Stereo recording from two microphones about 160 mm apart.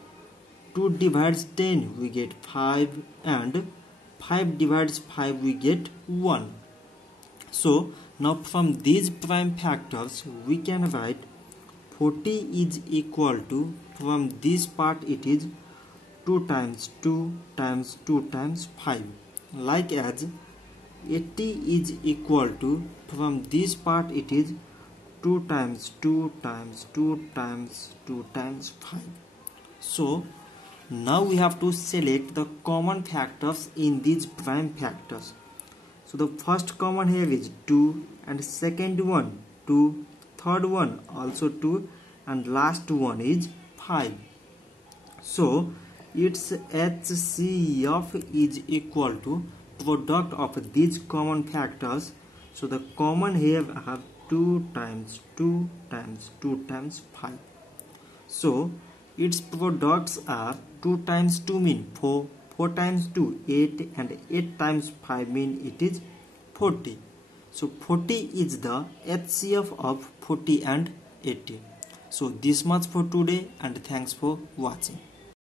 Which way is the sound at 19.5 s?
30° left (ahead or behind).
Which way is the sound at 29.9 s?
25° left (ahead or behind).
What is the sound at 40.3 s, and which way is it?
Speech, 15° left (ahead or behind).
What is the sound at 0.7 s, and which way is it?
Speech, 30° left (ahead or behind).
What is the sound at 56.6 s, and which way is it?
Speech, 10° left (ahead or behind).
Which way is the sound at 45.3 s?
15° left (ahead or behind).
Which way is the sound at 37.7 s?
20° left (ahead or behind).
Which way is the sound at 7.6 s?
30° left (ahead or behind).